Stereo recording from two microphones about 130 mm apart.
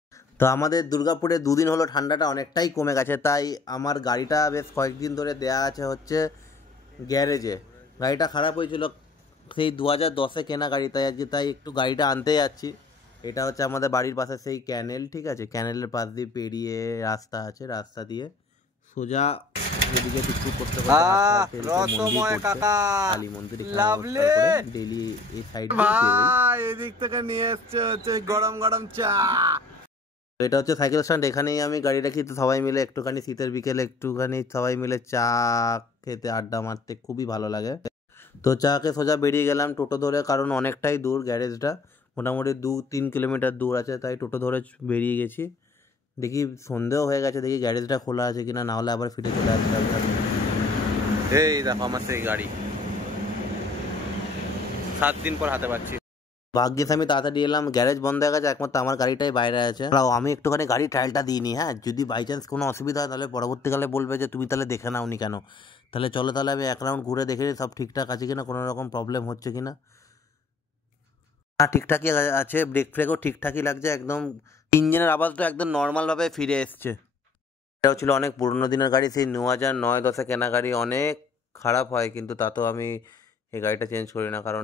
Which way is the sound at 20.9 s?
20° right (ahead or behind).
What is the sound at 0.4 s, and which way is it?
Speech, 25° left (ahead or behind).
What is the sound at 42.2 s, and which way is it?
Speech, 15° left (ahead or behind).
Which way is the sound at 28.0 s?
25° right (ahead or behind).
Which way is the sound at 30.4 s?
25° left (ahead or behind).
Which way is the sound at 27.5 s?
45° right (ahead or behind).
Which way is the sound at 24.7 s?
30° left (ahead or behind).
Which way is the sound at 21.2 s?
30° right (ahead or behind).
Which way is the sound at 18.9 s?
65° left (ahead or behind).